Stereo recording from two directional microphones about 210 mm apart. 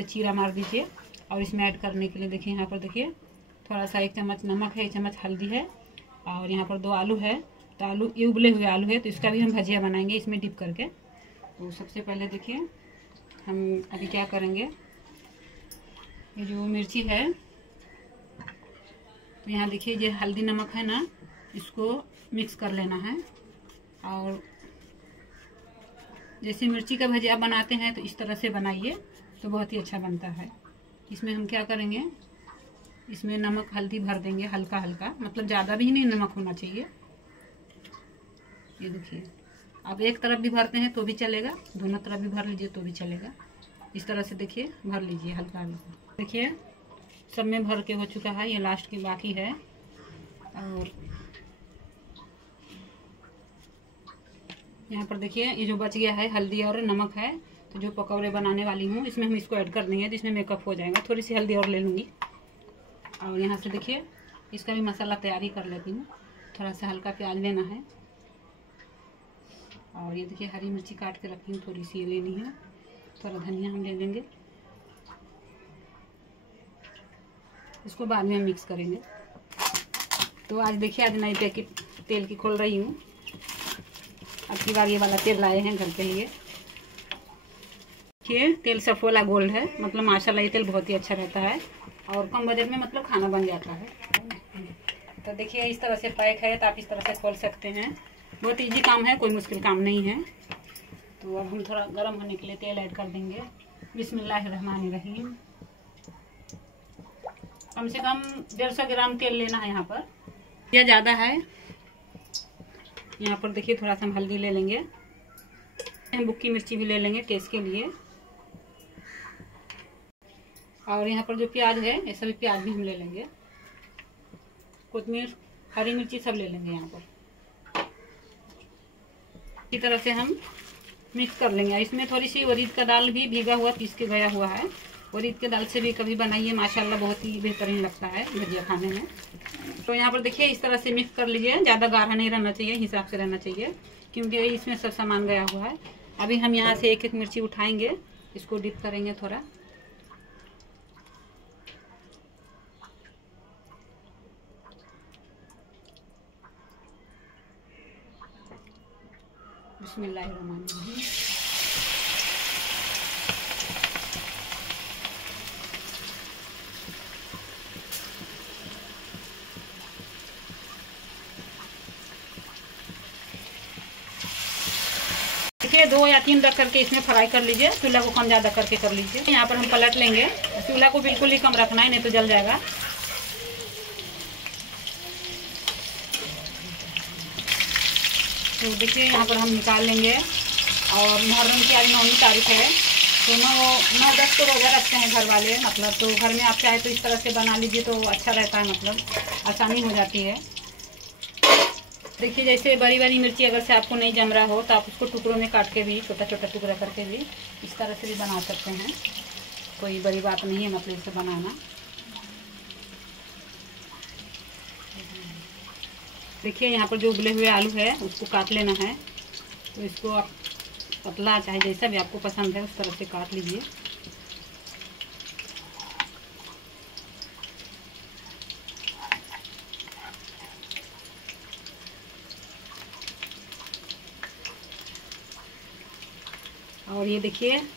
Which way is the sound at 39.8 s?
45° right (ahead or behind).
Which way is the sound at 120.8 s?
40° right (ahead or behind).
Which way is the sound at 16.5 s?
35° right (ahead or behind).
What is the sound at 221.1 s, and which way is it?
Speech, 35° right (ahead or behind).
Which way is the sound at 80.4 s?
50° right (ahead or behind).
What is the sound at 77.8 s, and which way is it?
Speech, 45° right (ahead or behind).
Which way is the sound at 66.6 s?
45° right (ahead or behind).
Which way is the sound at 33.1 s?
40° right (ahead or behind).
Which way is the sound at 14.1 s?
45° right (ahead or behind).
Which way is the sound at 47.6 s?
40° right (ahead or behind).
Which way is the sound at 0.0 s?
40° right (ahead or behind).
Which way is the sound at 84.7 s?
40° right (ahead or behind).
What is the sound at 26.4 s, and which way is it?
Speech, 40° right (ahead or behind).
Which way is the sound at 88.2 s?
50° right (ahead or behind).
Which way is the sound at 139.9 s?
45° right (ahead or behind).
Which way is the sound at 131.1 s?
40° right (ahead or behind).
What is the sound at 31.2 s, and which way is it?
Speech, 35° right (ahead or behind).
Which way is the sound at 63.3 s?
45° right (ahead or behind).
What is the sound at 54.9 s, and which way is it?
Speech, 45° right (ahead or behind).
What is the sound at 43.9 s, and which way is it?
Speech, 45° right (ahead or behind).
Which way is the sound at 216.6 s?
45° right (ahead or behind).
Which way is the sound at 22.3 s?
40° right (ahead or behind).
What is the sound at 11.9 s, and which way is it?
Speech, 40° right (ahead or behind).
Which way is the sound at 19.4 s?
35° right (ahead or behind).